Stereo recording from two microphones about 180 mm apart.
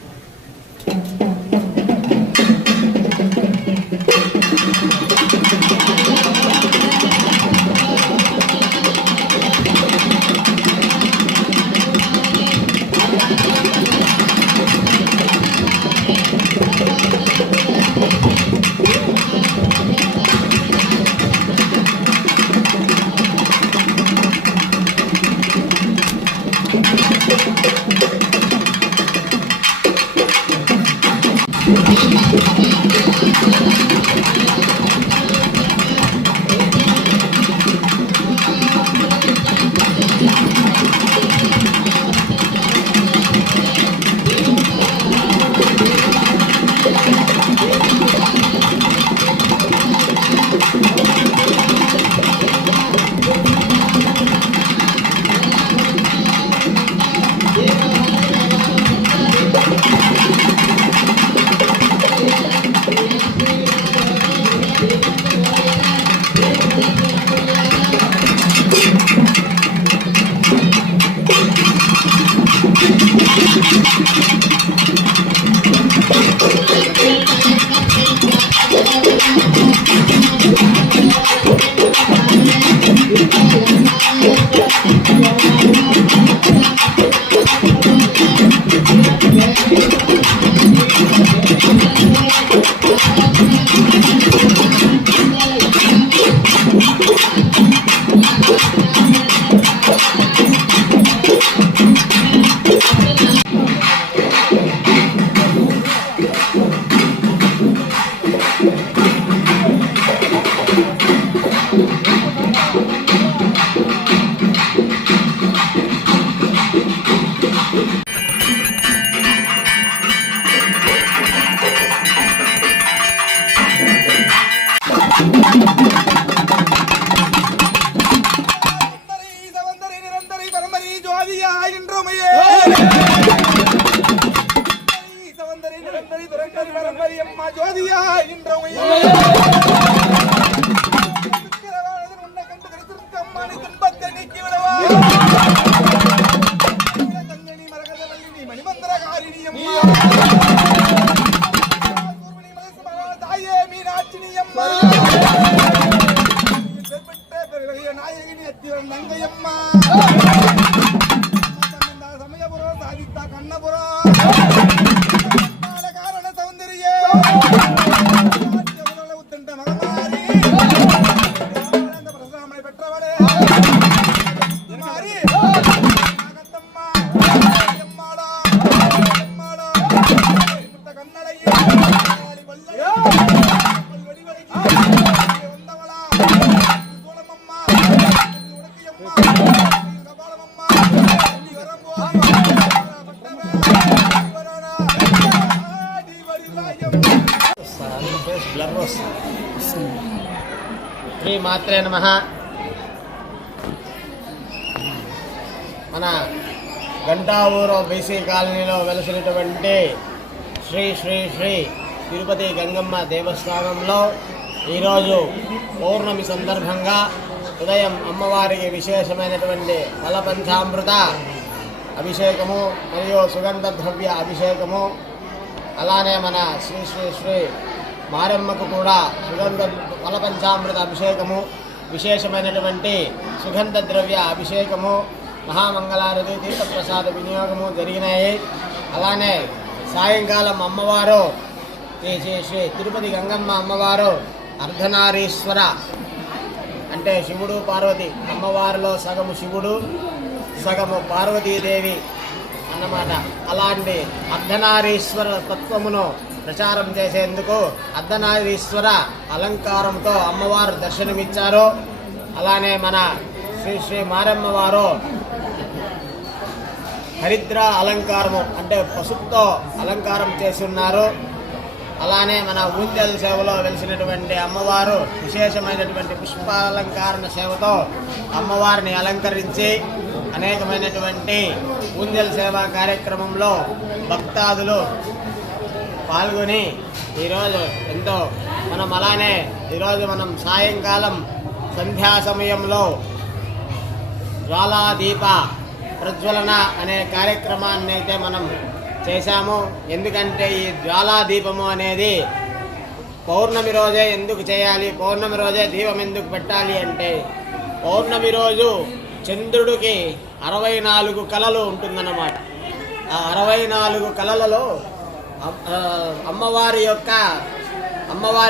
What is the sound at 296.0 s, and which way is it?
Speech, 15° right (ahead or behind).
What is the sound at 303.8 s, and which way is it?
Speech, 10° right (ahead or behind).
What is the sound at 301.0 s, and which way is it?
Speech, 10° right (ahead or behind).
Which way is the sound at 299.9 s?
40° right (ahead or behind).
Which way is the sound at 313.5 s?
10° right (ahead or behind).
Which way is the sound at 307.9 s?
15° right (ahead or behind).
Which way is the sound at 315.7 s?
10° right (ahead or behind).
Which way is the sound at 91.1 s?
45° right (ahead or behind).